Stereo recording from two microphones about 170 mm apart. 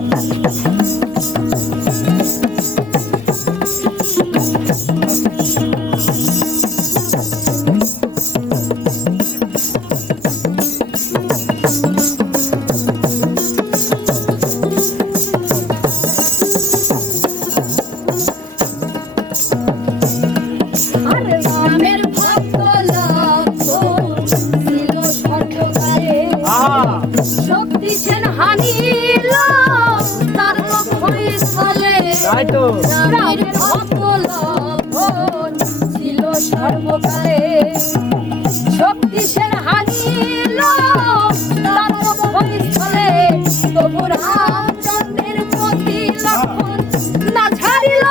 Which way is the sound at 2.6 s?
55° left (ahead or behind).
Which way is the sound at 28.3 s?
5° right (ahead or behind).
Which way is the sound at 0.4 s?
10° left (ahead or behind).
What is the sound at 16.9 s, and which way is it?
Music, 25° right (ahead or behind).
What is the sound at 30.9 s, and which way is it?
Music, 40° left (ahead or behind).